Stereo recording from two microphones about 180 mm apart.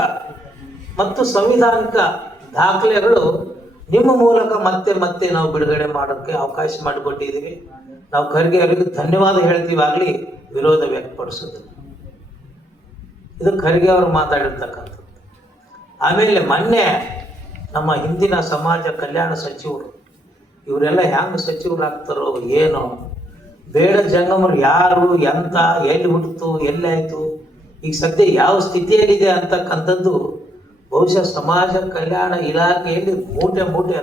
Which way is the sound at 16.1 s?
15° left (ahead or behind).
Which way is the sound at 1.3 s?
15° left (ahead or behind).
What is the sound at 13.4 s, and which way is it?
A man's voice, 15° left (ahead or behind).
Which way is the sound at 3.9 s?
15° left (ahead or behind).